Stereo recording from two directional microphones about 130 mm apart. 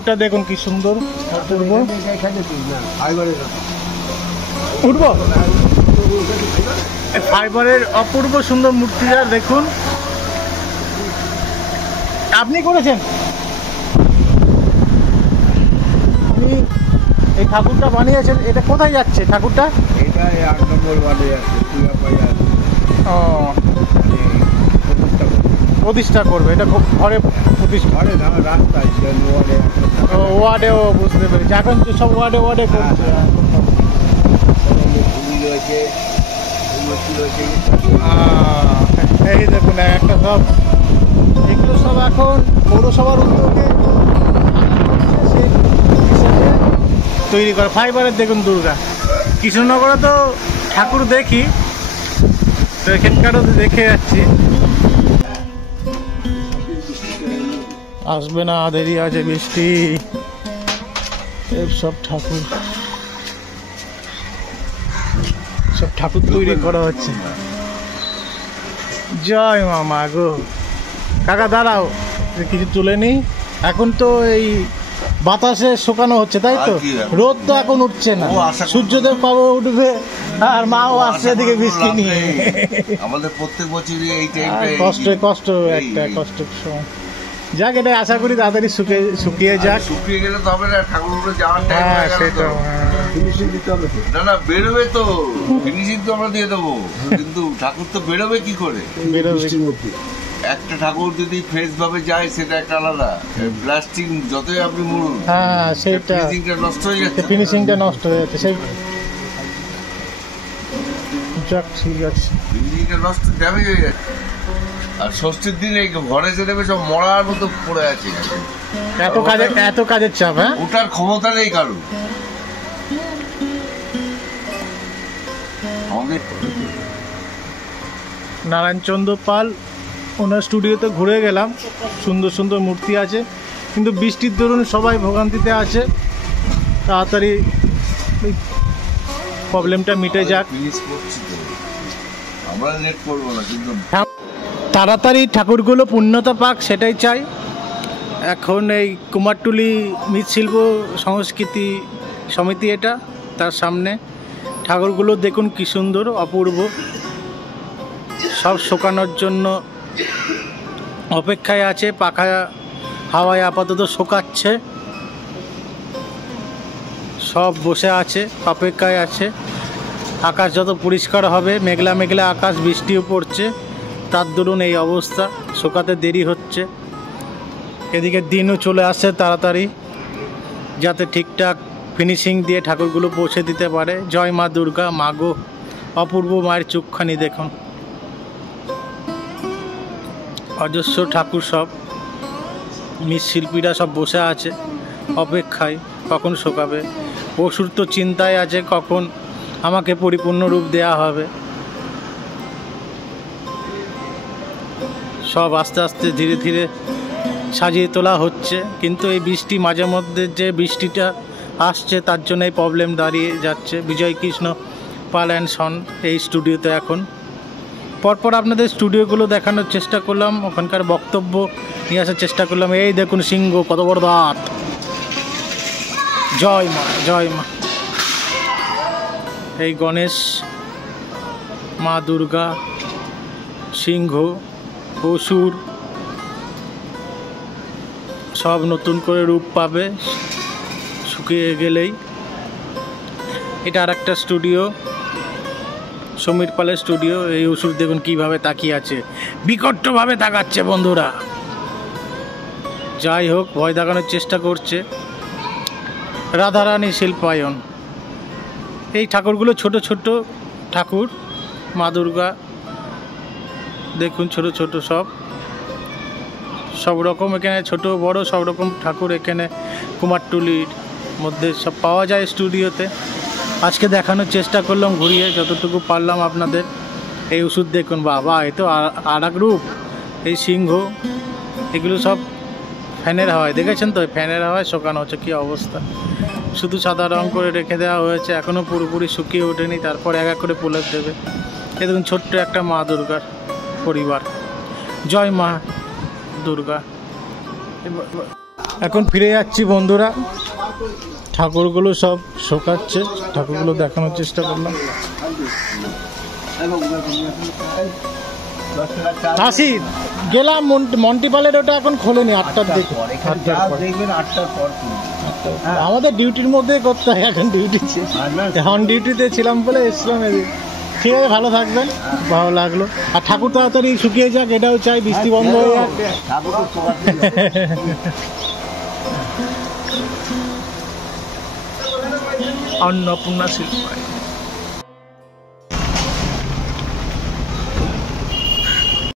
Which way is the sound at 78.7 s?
40° right (ahead or behind).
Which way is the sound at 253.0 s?
10° left (ahead or behind).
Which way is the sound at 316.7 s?
40° right (ahead or behind).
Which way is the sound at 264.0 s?
5° left (ahead or behind).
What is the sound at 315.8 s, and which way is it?
Speech, 35° right (ahead or behind).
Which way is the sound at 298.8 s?
25° right (ahead or behind).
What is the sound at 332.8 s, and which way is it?
Speech, 15° left (ahead or behind).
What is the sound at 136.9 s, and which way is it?
Speech, 5° right (ahead or behind).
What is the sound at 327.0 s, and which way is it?
Speech, 35° right (ahead or behind).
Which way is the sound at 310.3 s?
40° right (ahead or behind).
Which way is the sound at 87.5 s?
40° right (ahead or behind).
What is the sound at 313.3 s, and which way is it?
A man's voice, 25° right (ahead or behind).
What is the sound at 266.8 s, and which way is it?
A man's voice, 10° left (ahead or behind).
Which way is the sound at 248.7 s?
10° left (ahead or behind).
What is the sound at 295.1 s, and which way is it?
Speech, 10° left (ahead or behind).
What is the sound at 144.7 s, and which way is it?
A man's voice, 50° left (ahead or behind).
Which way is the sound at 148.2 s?
10° left (ahead or behind).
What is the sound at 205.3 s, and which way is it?
Speech, 15° left (ahead or behind).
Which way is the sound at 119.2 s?
30° right (ahead or behind).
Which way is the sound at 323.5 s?
50° right (ahead or behind).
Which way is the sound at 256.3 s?
10° left (ahead or behind).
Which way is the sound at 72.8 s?
30° right (ahead or behind).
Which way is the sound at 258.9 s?
10° left (ahead or behind).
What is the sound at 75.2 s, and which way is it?
A man's voice, 30° right (ahead or behind).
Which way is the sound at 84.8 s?
35° right (ahead or behind).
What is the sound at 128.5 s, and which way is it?
Speech, 10° right (ahead or behind).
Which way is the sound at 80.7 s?
20° right (ahead or behind).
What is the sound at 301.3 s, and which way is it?
Speech, 40° right (ahead or behind).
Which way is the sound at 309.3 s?
20° right (ahead or behind).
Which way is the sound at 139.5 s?
Centre (ahead or behind).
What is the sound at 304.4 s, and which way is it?
A man's voice, 30° right (ahead or behind).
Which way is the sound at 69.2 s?
5° right (ahead or behind).